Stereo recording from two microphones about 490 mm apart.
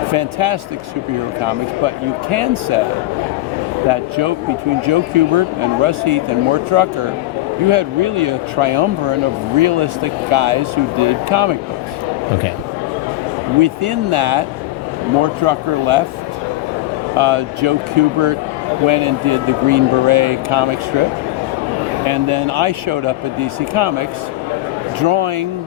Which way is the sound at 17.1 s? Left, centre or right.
Right.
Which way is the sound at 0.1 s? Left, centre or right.
Right.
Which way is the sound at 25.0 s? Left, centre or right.
Right.